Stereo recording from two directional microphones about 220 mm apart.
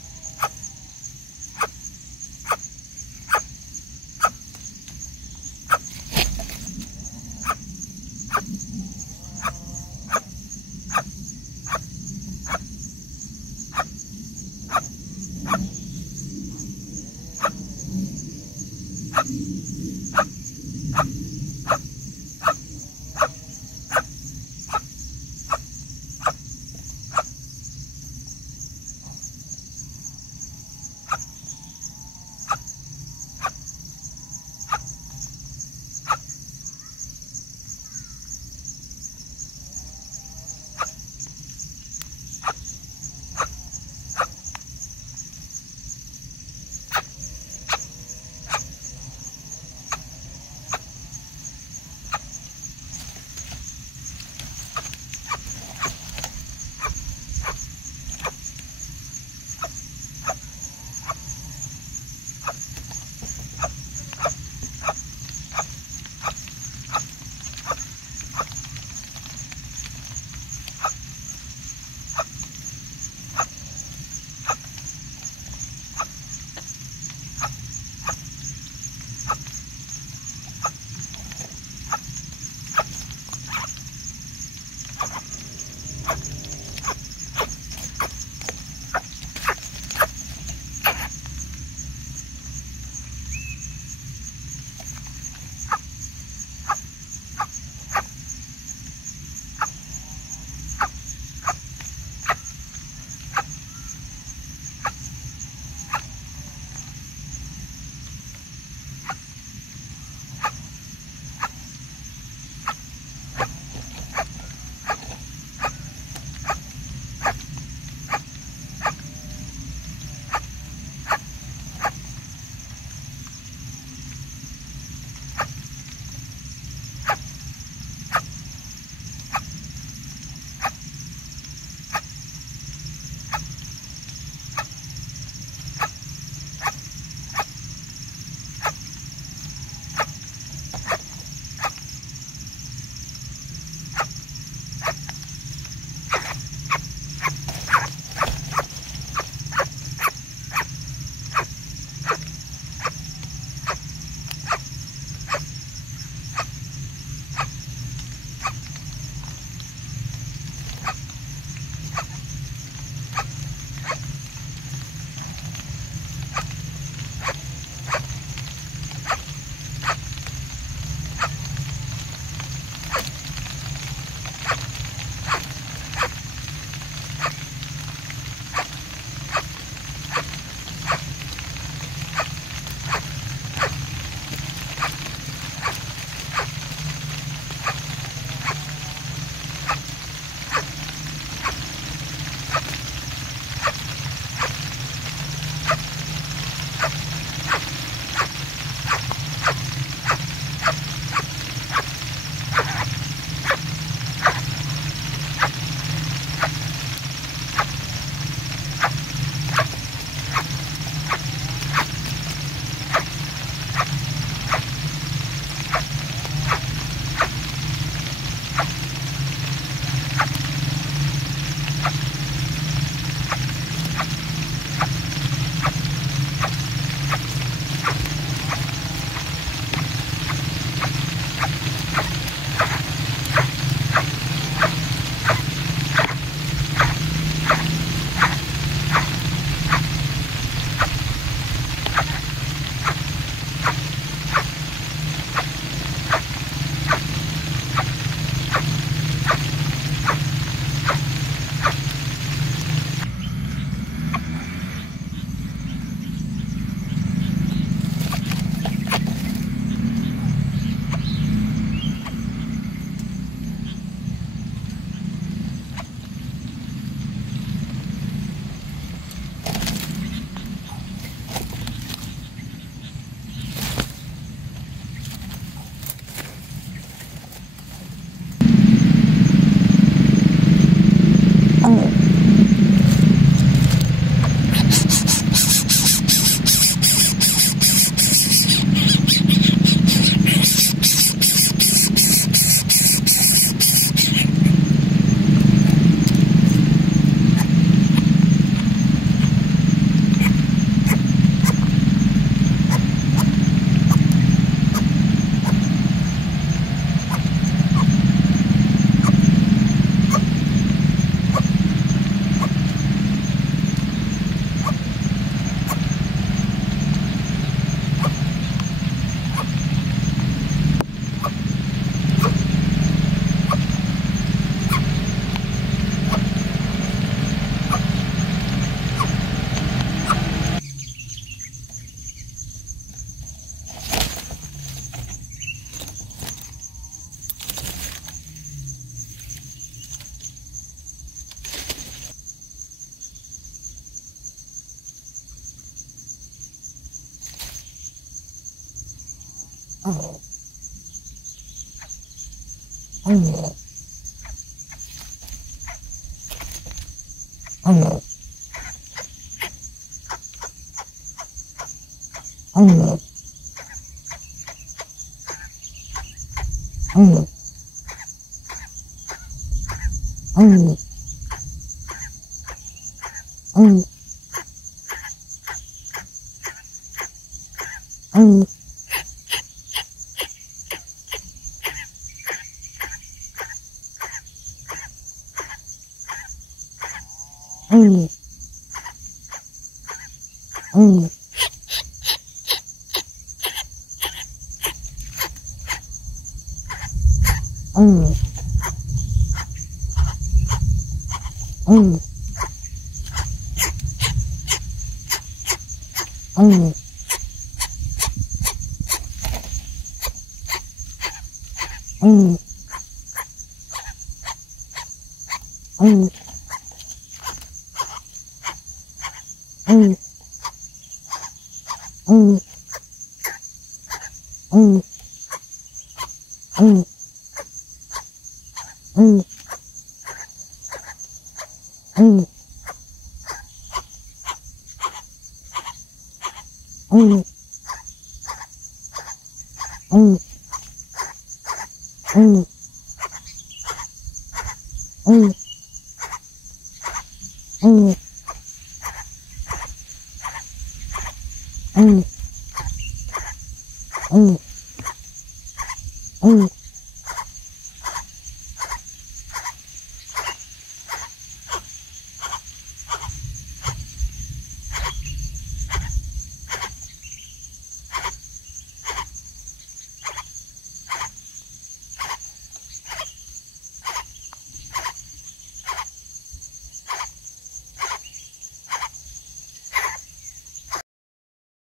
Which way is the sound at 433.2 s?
25° left (ahead or behind).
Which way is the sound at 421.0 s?
25° left (ahead or behind).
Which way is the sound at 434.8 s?
25° left (ahead or behind).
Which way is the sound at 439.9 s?
10° left (ahead or behind).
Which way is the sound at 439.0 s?
25° left (ahead or behind).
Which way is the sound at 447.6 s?
10° left (ahead or behind).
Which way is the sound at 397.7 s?
Centre (ahead or behind).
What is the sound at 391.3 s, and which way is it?
Wail, 25° left (ahead or behind).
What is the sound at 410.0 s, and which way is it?
Dog, 25° left (ahead or behind).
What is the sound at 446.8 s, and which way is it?
Cricket, 25° left (ahead or behind).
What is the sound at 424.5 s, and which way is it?
Cricket, 10° left (ahead or behind).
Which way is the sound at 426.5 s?
25° left (ahead or behind).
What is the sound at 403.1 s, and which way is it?
Dog, 30° left (ahead or behind).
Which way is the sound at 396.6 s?
30° left (ahead or behind).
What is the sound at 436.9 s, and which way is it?
Cricket, 25° left (ahead or behind).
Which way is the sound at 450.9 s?
30° left (ahead or behind).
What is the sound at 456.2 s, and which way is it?
Cricket, 25° left (ahead or behind).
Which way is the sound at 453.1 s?
30° left (ahead or behind).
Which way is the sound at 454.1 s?
10° left (ahead or behind).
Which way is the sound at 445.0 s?
25° left (ahead or behind).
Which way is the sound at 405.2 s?
25° left (ahead or behind).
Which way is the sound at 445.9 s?
25° left (ahead or behind).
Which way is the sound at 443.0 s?
30° left (ahead or behind).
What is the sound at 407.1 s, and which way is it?
Dog, 25° left (ahead or behind).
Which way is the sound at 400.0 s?
25° left (ahead or behind).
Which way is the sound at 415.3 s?
20° left (ahead or behind).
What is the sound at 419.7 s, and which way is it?
Speech, 25° left (ahead or behind).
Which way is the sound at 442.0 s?
25° left (ahead or behind).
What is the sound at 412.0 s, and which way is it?
Cricket, 10° left (ahead or behind).